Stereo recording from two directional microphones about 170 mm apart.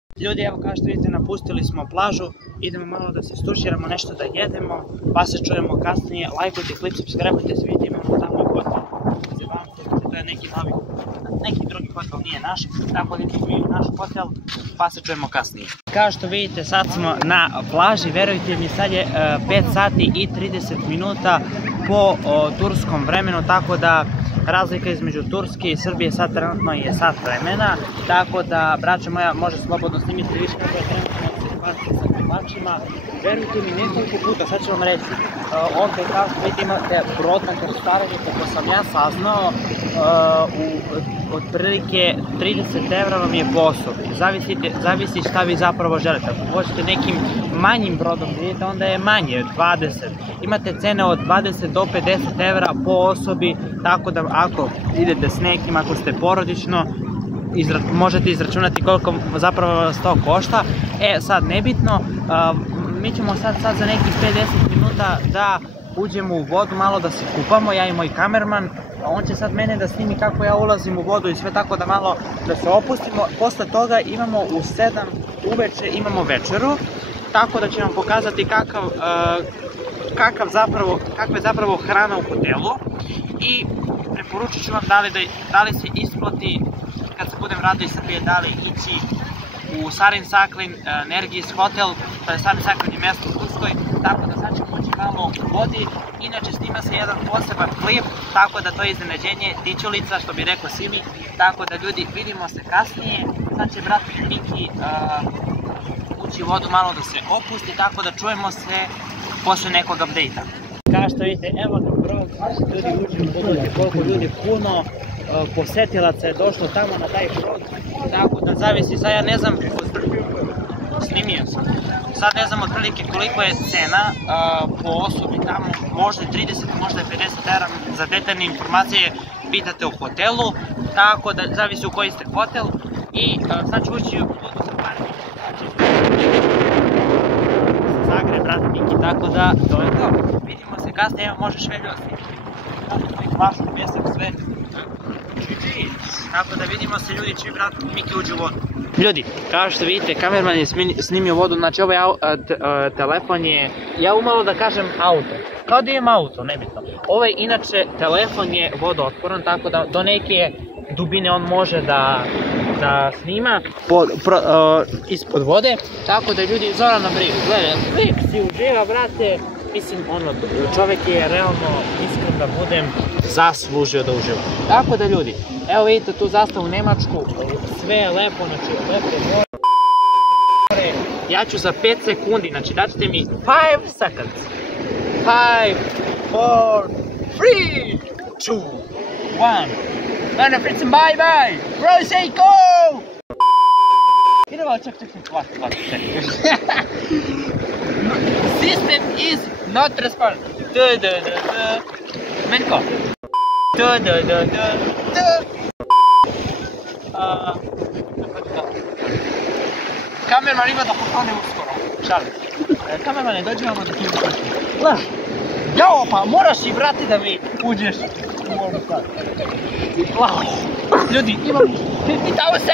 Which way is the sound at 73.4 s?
20° right (ahead or behind).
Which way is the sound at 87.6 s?
10° right (ahead or behind).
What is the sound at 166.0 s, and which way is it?
Speech, 10° right (ahead or behind).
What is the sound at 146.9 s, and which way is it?
Speech, 5° right (ahead or behind).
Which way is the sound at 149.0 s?
10° right (ahead or behind).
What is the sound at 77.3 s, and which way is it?
Speech, 5° right (ahead or behind).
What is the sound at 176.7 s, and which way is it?
Speech, 20° left (ahead or behind).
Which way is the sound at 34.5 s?
35° left (ahead or behind).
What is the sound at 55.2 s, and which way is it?
Speech, 15° right (ahead or behind).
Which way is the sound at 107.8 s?
25° left (ahead or behind).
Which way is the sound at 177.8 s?
40° left (ahead or behind).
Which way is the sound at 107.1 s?
45° left (ahead or behind).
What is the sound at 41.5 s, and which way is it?
Speech, 20° left (ahead or behind).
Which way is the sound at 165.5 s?
30° right (ahead or behind).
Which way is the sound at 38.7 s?
25° left (ahead or behind).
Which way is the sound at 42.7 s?
5° right (ahead or behind).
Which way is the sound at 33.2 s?
60° left (ahead or behind).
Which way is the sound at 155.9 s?
10° right (ahead or behind).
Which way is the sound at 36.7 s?
20° left (ahead or behind).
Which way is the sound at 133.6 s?
10° right (ahead or behind).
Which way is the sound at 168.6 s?
45° left (ahead or behind).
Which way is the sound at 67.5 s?
5° right (ahead or behind).